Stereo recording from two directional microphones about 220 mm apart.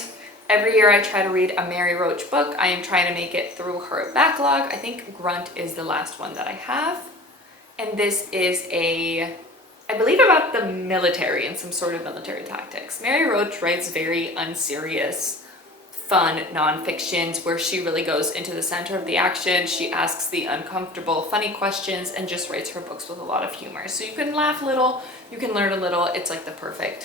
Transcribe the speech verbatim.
Every year I try to read a Mary Roach book. I am trying to make it through her backlog. I think Grunt is the last one that I have. And this is a, I believe about the military and some sort of military tactics. Mary Roach writes very unserious, fun nonfictions where she really goes into the center of the action. She asks the uncomfortable, funny questions and just writes her books with a lot of humor. So you can laugh a little, you can learn a little. It's like the perfect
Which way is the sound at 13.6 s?
5° right (ahead or behind).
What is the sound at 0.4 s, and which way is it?
A woman's voice, 5° right (ahead or behind).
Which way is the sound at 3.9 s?
5° right (ahead or behind).